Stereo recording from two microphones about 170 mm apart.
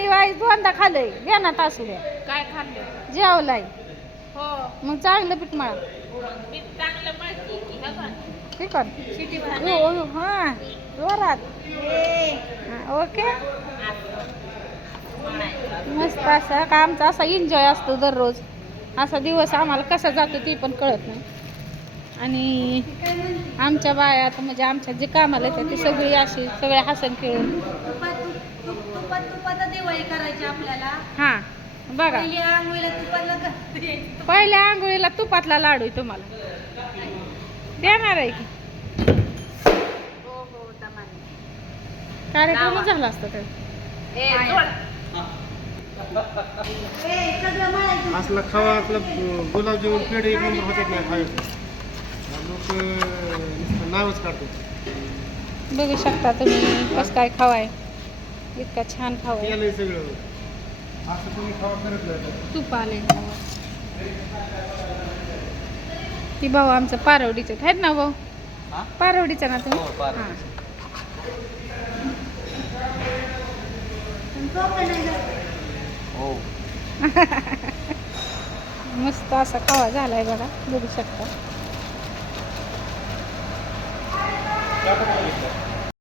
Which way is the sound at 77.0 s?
15° right (ahead or behind).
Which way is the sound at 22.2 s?
35° right (ahead or behind).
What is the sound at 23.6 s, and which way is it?
A woman's voice, 25° right (ahead or behind).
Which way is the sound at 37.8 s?
5° right (ahead or behind).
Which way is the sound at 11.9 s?
90° right.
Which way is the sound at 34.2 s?
20° right (ahead or behind).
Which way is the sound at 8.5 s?
15° right (ahead or behind).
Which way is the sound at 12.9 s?
10° right (ahead or behind).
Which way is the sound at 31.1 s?
5° right (ahead or behind).